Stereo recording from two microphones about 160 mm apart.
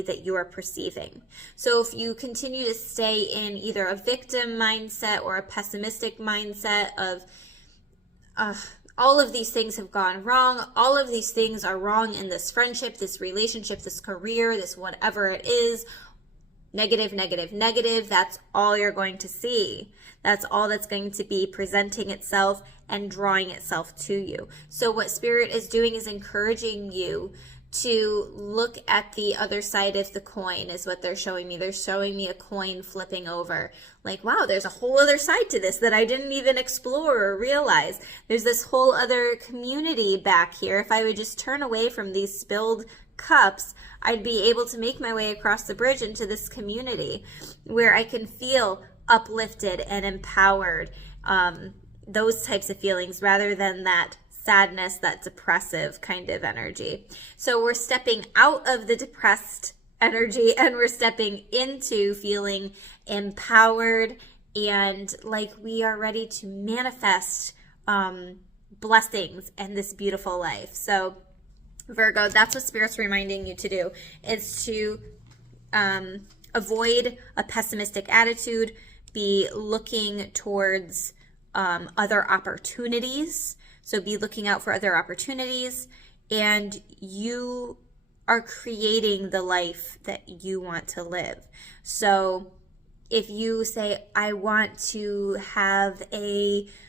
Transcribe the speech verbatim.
that you are perceiving. So if you continue to stay in either a victim mindset or a pessimistic mindset of uh, all of these things have gone wrong, all of these things are wrong in this friendship, this relationship, this career, this whatever it is, negative, negative, negative, that's all you're going to see. That's all that's going to be presenting itself and drawing itself to you. So what Spirit is doing is encouraging you to look at the other side of the coin is what they're showing me. They're showing me a coin flipping over. Like, wow, there's a whole other side to this that I didn't even explore or realize. There's this whole other community back here. If I would just turn away from these spilled cups, I'd be able to make my way across the bridge into this community where I can feel uplifted and empowered. Um, those types of feelings rather than that sadness, that depressive kind of energy. So we're stepping out of the depressed energy and we're stepping into feeling empowered and like we are ready to manifest um, blessings and this beautiful life. So Virgo, that's what Spirit's reminding you to do, is to um, avoid a pessimistic attitude, be looking towards um, other opportunities. So be looking out for other opportunities, and you are creating the life that you want to live. So if you say, I want to have a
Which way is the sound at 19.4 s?
10° left (ahead or behind).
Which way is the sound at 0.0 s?
15° left (ahead or behind).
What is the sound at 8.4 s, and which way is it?
Speech, 15° left (ahead or behind).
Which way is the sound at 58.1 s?
15° left (ahead or behind).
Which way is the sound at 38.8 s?
15° left (ahead or behind).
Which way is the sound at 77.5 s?
10° left (ahead or behind).